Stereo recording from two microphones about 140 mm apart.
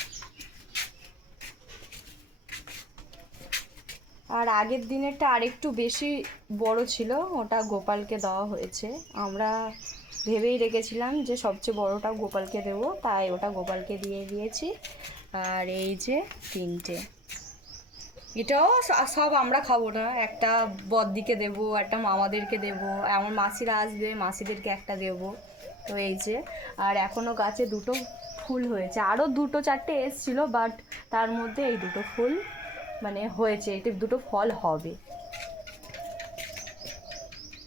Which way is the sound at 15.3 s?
45° right (ahead or behind).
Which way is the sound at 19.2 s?
40° right (ahead or behind).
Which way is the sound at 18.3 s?
50° right (ahead or behind).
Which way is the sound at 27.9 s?
15° right (ahead or behind).